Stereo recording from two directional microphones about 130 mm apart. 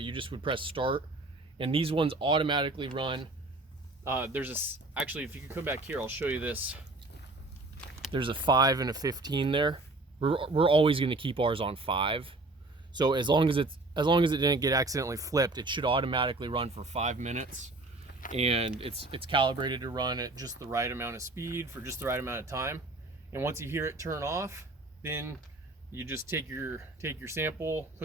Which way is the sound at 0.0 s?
40° right (ahead or behind).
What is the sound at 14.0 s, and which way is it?
Speech, 40° right (ahead or behind).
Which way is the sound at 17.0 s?
65° right (ahead or behind).